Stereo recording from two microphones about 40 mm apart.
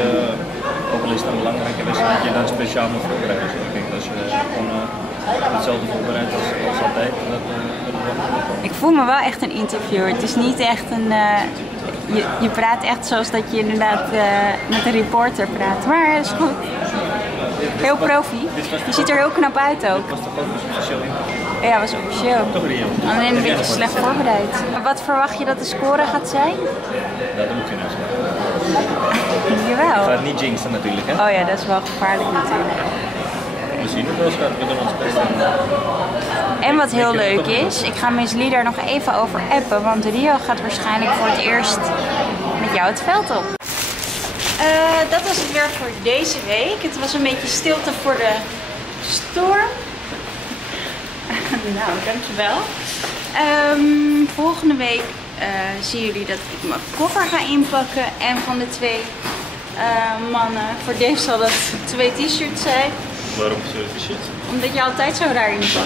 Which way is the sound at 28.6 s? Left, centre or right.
Right.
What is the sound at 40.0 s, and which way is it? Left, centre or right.
A woman's voice, centre.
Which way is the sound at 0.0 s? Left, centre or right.
Right.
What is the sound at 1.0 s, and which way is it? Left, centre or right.
A woman's voice, centre.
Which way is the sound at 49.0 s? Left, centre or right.
Right.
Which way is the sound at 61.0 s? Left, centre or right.
Centre.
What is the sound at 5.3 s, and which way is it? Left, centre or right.
Speech, right.